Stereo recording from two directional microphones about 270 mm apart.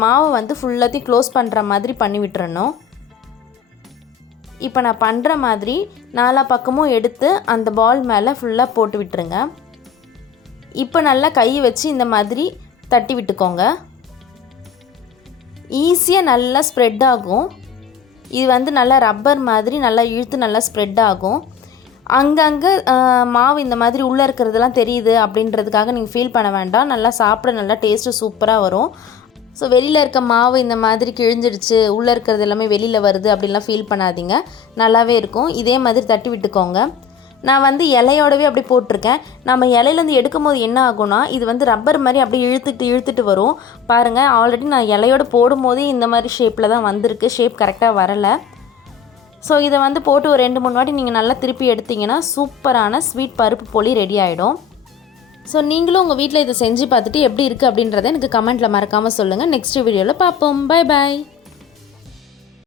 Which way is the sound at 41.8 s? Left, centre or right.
Centre.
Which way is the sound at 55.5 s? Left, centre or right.
Centre.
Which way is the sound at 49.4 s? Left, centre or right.
Centre.